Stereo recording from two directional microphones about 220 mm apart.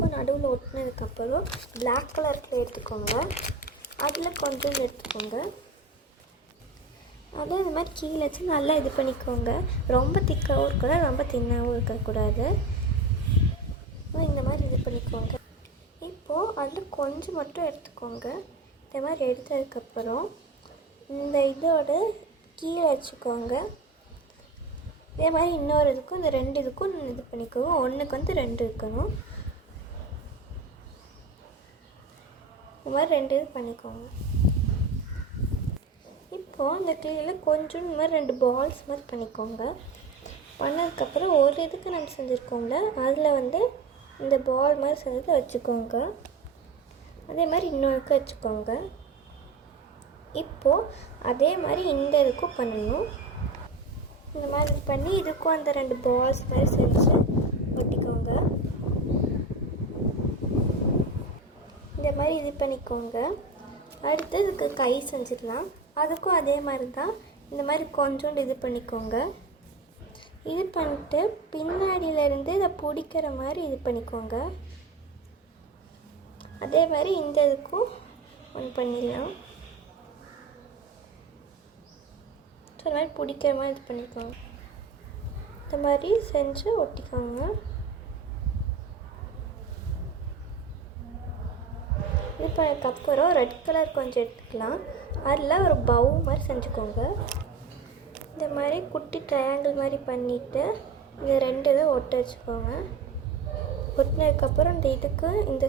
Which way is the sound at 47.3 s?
30° left (ahead or behind).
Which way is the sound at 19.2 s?
15° left (ahead or behind).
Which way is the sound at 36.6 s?
20° left (ahead or behind).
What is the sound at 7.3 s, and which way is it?
A woman's voice, 20° left (ahead or behind).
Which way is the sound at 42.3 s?
25° left (ahead or behind).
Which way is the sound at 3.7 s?
50° left (ahead or behind).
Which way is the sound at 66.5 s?
15° left (ahead or behind).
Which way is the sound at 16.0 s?
25° left (ahead or behind).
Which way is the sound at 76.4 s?
20° left (ahead or behind).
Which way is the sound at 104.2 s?
30° left (ahead or behind).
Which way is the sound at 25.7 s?
45° left (ahead or behind).